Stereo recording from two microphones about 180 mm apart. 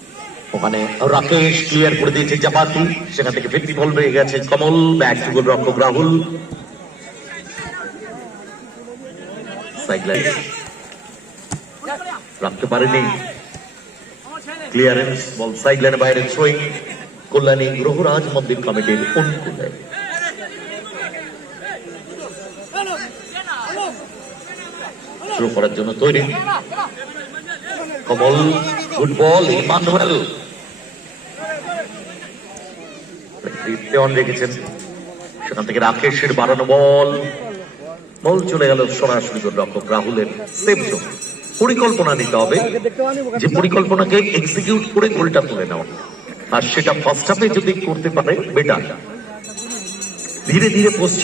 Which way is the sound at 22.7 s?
30° left (ahead or behind).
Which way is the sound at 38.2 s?
15° left (ahead or behind).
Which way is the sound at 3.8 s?
5° right (ahead or behind).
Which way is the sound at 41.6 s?
10° left (ahead or behind).